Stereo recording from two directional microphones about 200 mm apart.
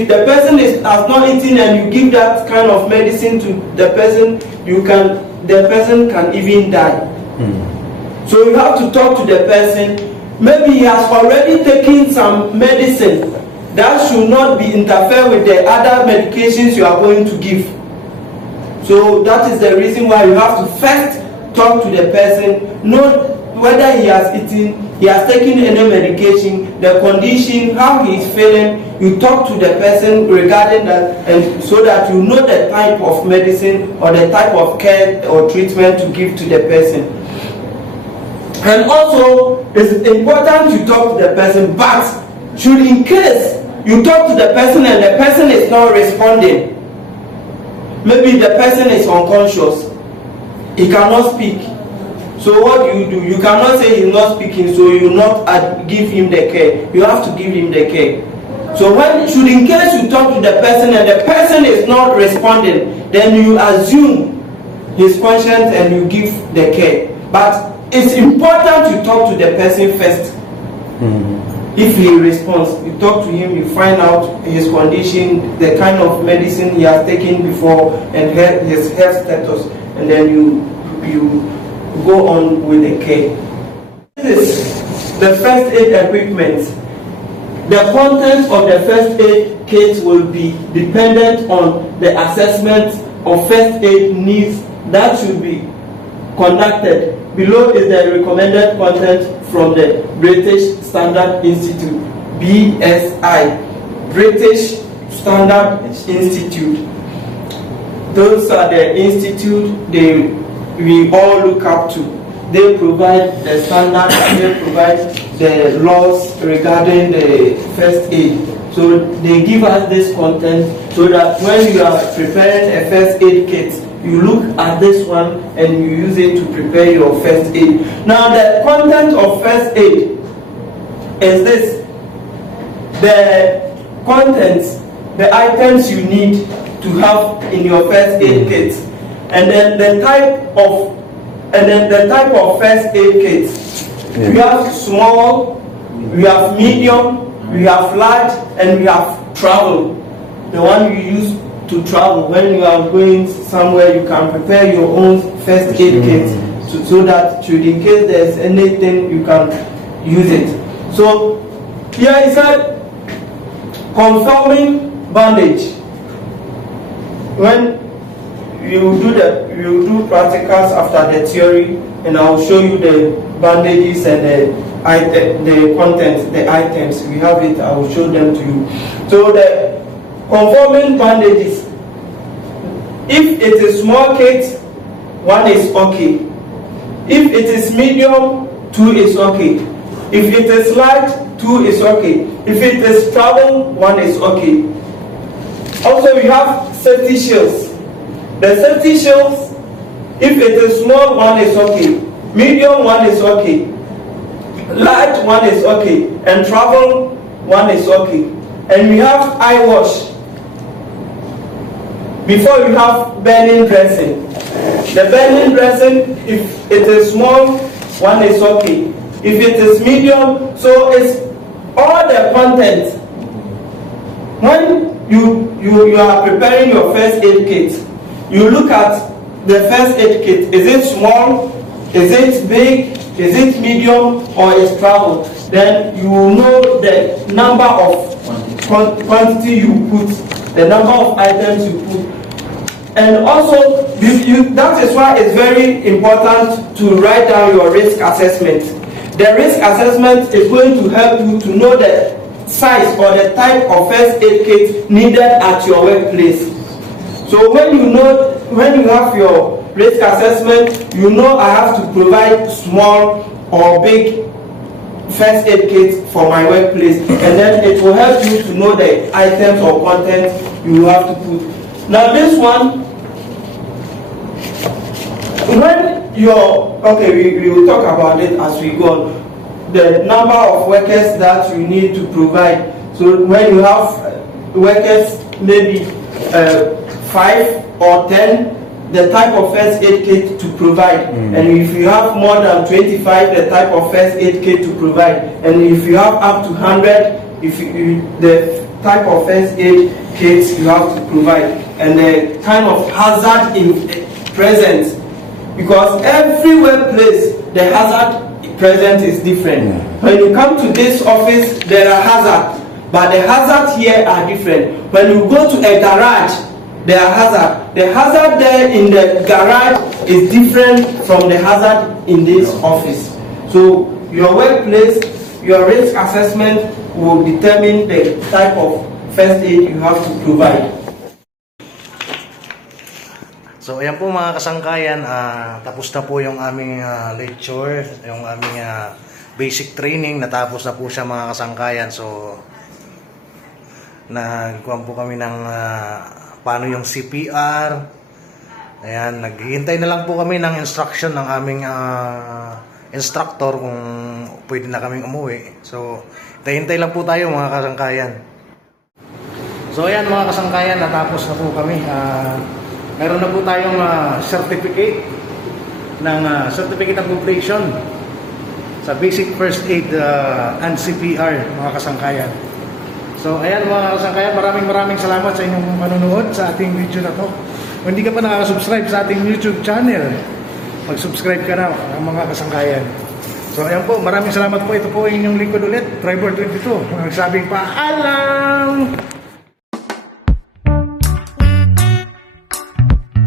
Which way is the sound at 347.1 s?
15° left (ahead or behind).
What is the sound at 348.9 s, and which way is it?
A man's voice, 10° left (ahead or behind).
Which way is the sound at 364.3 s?
5° left (ahead or behind).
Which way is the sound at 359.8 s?
Centre (ahead or behind).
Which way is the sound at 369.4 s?
Centre (ahead or behind).